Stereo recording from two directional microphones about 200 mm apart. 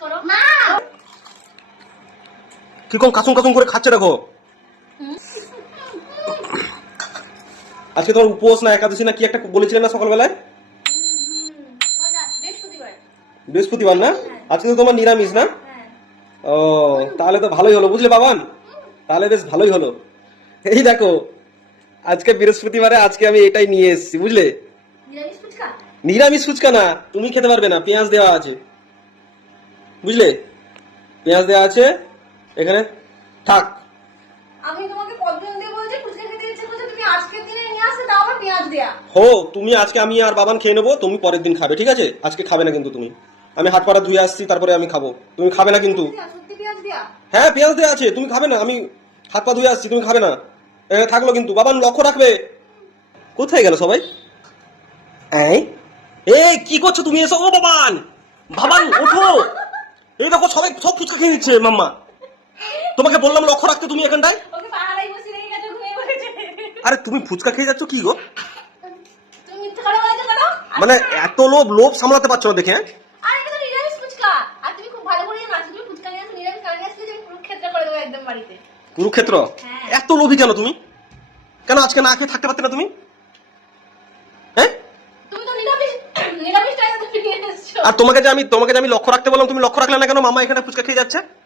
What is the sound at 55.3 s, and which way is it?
A man's voice, 20° left (ahead or behind).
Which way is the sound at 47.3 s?
30° left (ahead or behind).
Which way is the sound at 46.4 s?
10° left (ahead or behind).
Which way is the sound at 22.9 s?
35° left (ahead or behind).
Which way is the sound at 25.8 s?
35° left (ahead or behind).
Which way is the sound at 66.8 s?
15° left (ahead or behind).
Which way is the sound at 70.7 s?
15° left (ahead or behind).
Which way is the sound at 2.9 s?
20° left (ahead or behind).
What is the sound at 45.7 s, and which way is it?
A man's voice, 35° left (ahead or behind).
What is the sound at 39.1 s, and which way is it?
Speech, 30° left (ahead or behind).